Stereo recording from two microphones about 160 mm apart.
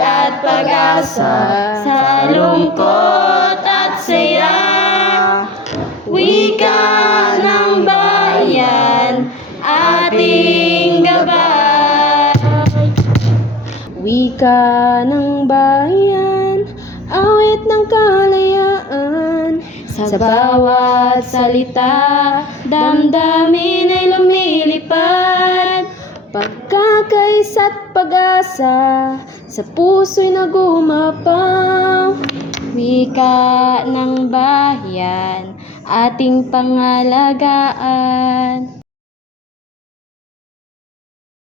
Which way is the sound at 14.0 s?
15° left (ahead or behind).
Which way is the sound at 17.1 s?
20° left (ahead or behind).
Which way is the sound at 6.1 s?
40° left (ahead or behind).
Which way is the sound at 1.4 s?
20° left (ahead or behind).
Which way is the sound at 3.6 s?
40° left (ahead or behind).